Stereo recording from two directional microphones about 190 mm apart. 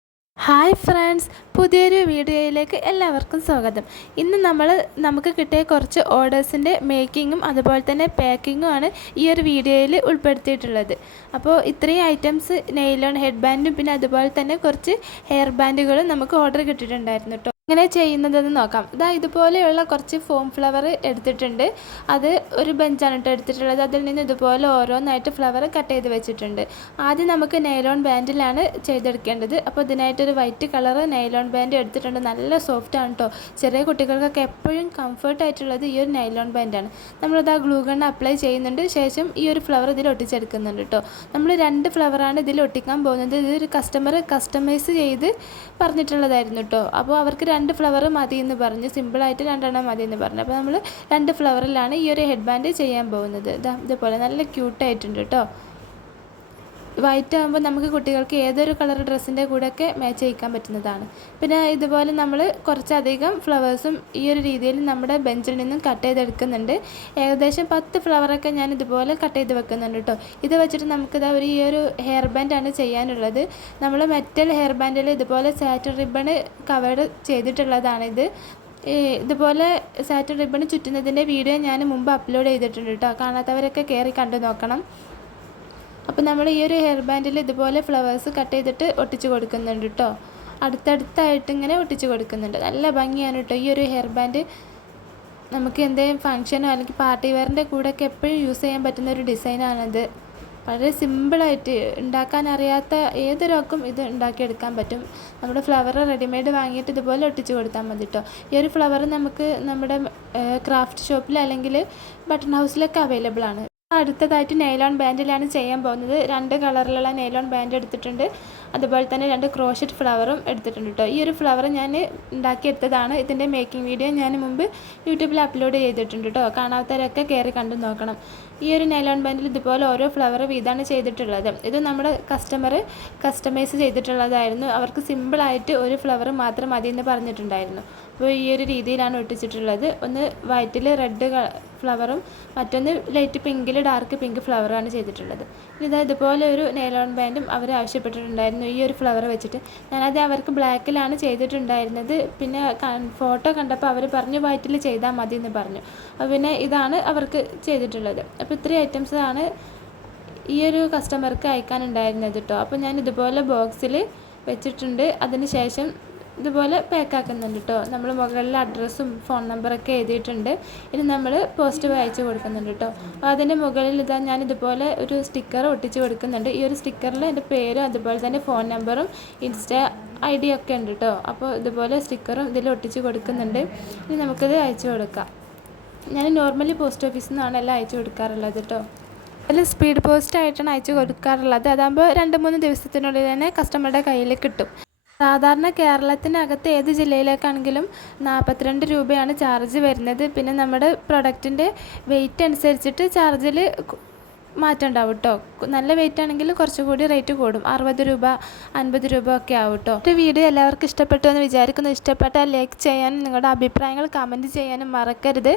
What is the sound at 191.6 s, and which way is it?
A woman's voice, 55° left (ahead or behind).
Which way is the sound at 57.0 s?
45° left (ahead or behind).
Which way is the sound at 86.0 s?
45° left (ahead or behind).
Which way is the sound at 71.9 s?
45° left (ahead or behind).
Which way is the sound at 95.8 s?
45° left (ahead or behind).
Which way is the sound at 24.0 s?
45° left (ahead or behind).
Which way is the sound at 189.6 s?
55° left (ahead or behind).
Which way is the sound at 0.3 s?
60° left (ahead or behind).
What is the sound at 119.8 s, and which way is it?
A woman's voice, 35° left (ahead or behind).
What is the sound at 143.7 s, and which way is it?
A woman's voice, 35° left (ahead or behind).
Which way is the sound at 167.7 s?
30° left (ahead or behind).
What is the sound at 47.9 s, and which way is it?
A woman's voice, 45° left (ahead or behind).